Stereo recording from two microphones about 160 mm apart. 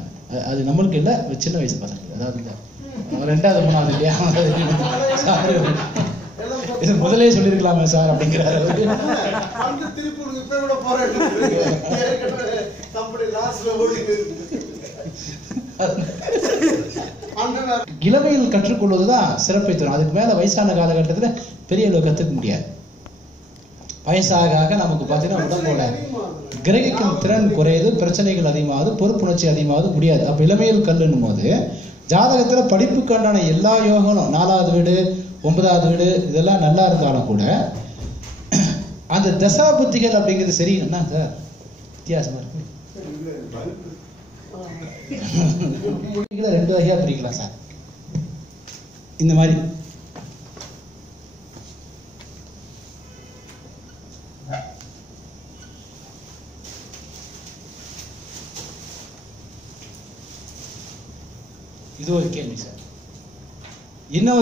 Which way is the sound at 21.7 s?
50° right (ahead or behind).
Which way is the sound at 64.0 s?
50° right (ahead or behind).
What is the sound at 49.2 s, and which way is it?
A man's voice, 50° right (ahead or behind).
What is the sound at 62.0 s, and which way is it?
A man's voice, 50° right (ahead or behind).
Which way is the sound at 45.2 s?
50° right (ahead or behind).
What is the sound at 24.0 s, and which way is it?
A man's voice, 50° right (ahead or behind).